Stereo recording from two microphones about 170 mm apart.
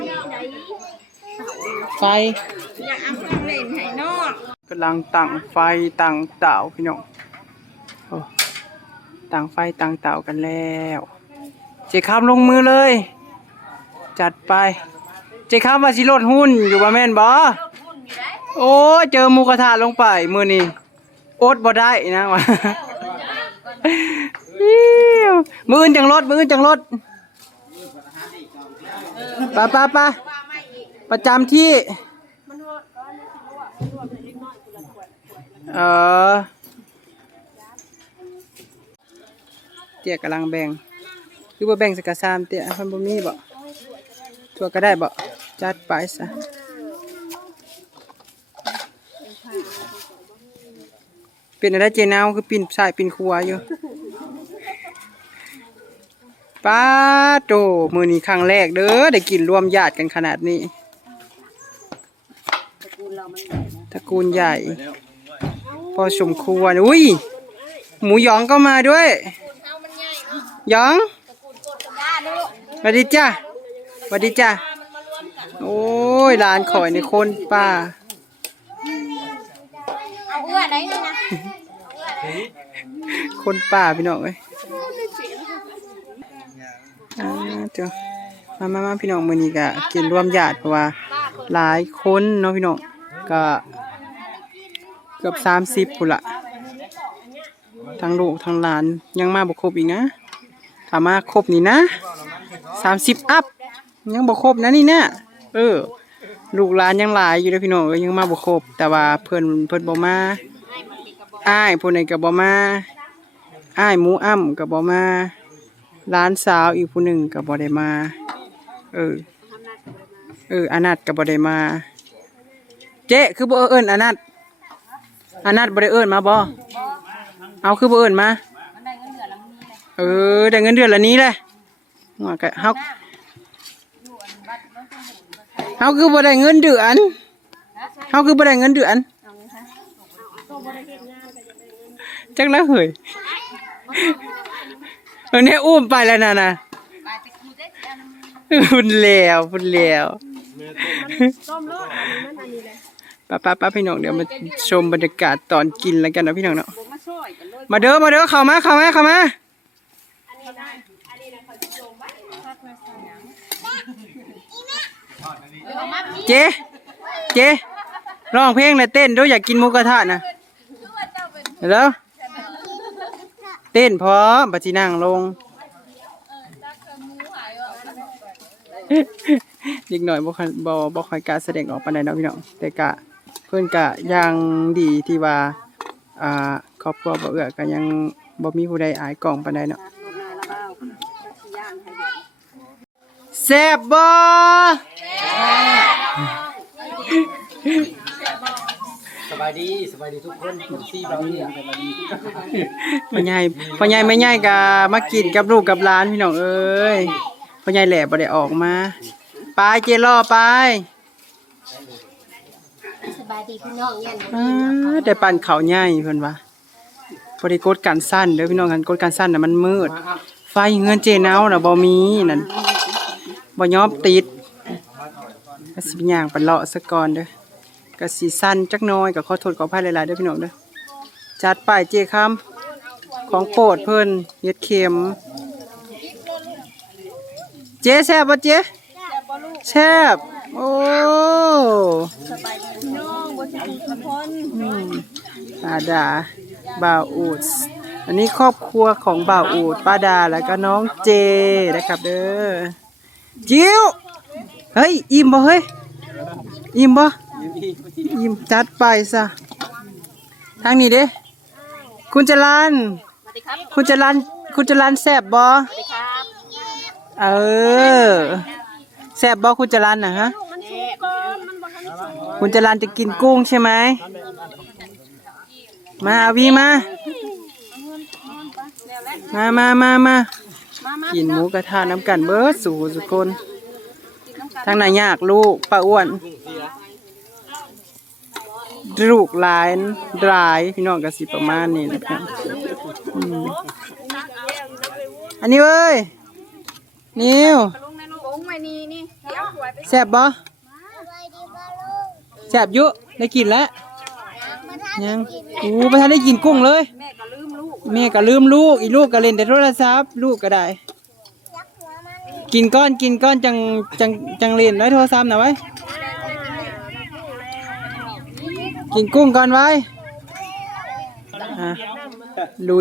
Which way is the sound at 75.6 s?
Centre (ahead or behind).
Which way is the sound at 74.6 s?
40° right (ahead or behind).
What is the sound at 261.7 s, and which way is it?
Chicken, 15° right (ahead or behind).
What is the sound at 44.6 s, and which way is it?
Speech, 15° right (ahead or behind).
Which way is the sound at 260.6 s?
20° right (ahead or behind).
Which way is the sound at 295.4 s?
15° right (ahead or behind).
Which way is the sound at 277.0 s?
Centre (ahead or behind).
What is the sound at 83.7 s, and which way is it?
Speech, centre (ahead or behind).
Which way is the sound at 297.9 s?
10° right (ahead or behind).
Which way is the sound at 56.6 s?
Centre (ahead or behind).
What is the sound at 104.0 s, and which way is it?
Speech, 20° right (ahead or behind).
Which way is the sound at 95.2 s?
Centre (ahead or behind).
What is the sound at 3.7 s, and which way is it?
Speech, 90° right.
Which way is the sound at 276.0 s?
15° right (ahead or behind).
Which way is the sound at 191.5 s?
15° left (ahead or behind).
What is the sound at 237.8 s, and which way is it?
Speech, 15° right (ahead or behind).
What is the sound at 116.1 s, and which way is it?
Speech, 5° right (ahead or behind).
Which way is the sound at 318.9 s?
25° right (ahead or behind).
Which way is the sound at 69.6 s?
45° right (ahead or behind).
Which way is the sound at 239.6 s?
15° right (ahead or behind).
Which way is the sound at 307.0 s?
15° right (ahead or behind).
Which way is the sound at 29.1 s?
20° left (ahead or behind).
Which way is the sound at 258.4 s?
20° right (ahead or behind).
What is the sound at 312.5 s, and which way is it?
Speech, 40° right (ahead or behind).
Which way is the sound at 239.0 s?
Centre (ahead or behind).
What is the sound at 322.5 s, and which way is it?
Speech, 20° right (ahead or behind).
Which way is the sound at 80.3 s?
5° left (ahead or behind).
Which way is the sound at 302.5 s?
30° right (ahead or behind).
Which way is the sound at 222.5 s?
15° right (ahead or behind).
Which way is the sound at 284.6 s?
15° right (ahead or behind).